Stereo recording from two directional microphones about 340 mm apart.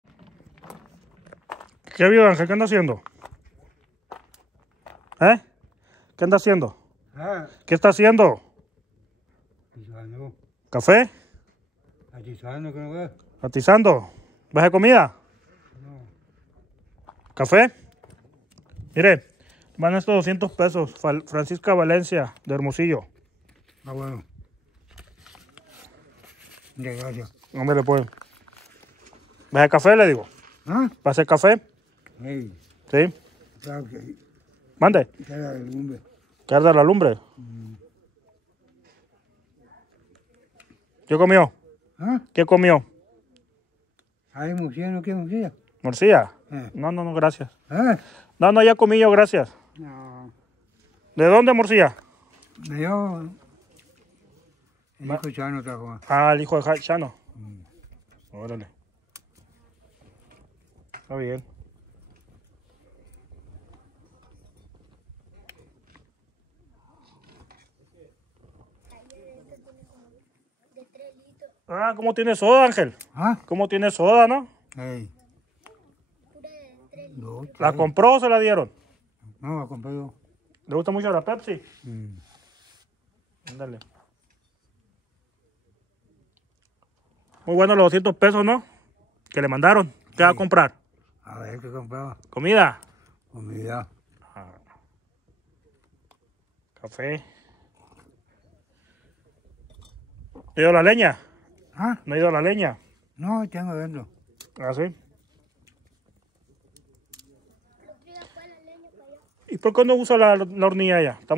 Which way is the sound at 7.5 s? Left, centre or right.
Centre.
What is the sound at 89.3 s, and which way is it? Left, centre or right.
Speech, centre.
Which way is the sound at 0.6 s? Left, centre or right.
Centre.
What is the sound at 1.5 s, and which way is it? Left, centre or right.
Speech, centre.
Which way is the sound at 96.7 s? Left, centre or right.
Centre.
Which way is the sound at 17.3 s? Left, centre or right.
Centre.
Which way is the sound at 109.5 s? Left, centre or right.
Centre.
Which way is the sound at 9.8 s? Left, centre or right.
Centre.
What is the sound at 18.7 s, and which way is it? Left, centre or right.
Speech, centre.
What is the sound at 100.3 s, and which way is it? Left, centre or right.
A man's voice, centre.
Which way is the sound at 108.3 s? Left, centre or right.
Right.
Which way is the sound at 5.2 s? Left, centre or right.
Centre.